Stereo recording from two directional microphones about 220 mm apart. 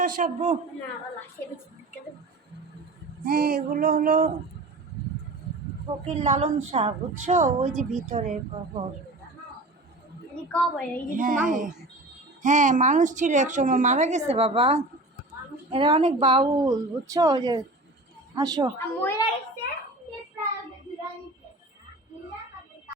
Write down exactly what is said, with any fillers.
সব্বু হ্যাঁ এগুলো হলো ফকির লালন শাহ, বুঝছো? ওই যে ভিতরে কবর। হ্যাঁ হ্যাঁ মানুষ ছিল এক সময়, মারা গেছে বাবা। এরা অনেক বাউল, বুঝছো? যে আসো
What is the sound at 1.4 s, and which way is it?
A woman's voice, 10° left (ahead or behind).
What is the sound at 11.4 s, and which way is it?
A woman's voice, 35° right (ahead or behind).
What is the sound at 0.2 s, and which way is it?
A woman's voice, 35° right (ahead or behind).